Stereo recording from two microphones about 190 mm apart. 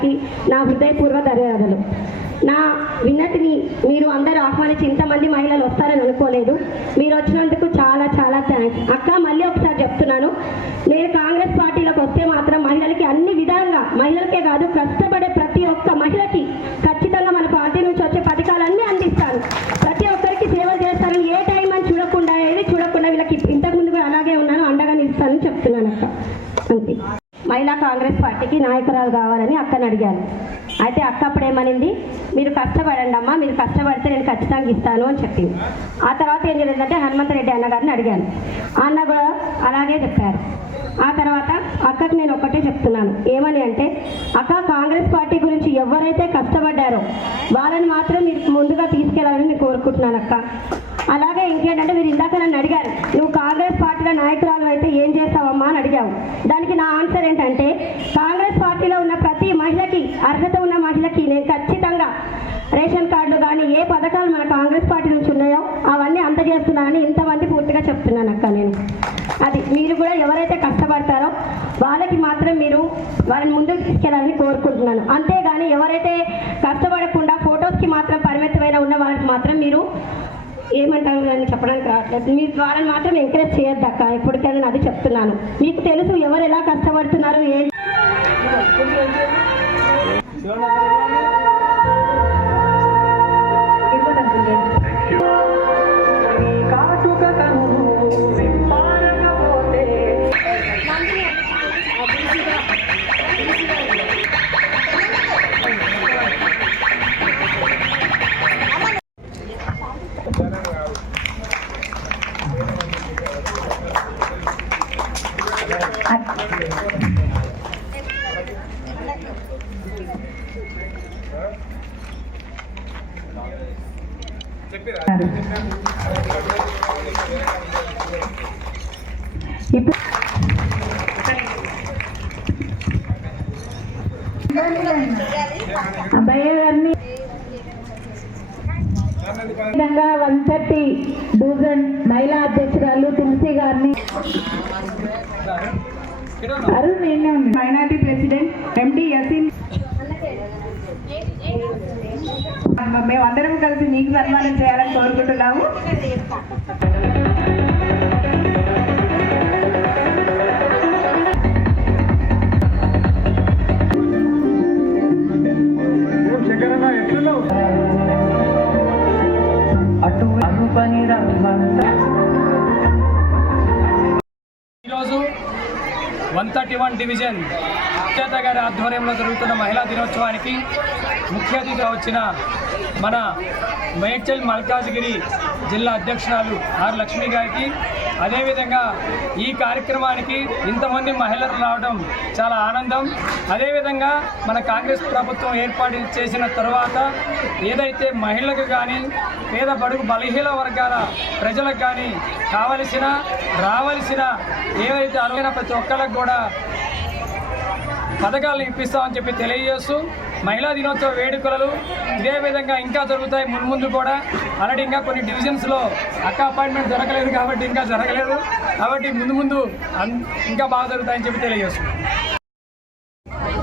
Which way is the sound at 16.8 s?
65° left (ahead or behind).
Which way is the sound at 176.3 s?
5° left (ahead or behind).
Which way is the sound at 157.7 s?
65° left (ahead or behind).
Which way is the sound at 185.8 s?
30° left (ahead or behind).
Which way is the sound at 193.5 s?
25° left (ahead or behind).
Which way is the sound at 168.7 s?
55° left (ahead or behind).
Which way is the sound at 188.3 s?
30° left (ahead or behind).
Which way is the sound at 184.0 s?
30° left (ahead or behind).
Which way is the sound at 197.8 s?
30° left (ahead or behind).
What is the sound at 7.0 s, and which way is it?
Speech, 60° left (ahead or behind).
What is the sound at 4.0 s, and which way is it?
Speech, 65° left (ahead or behind).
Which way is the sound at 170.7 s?
60° left (ahead or behind).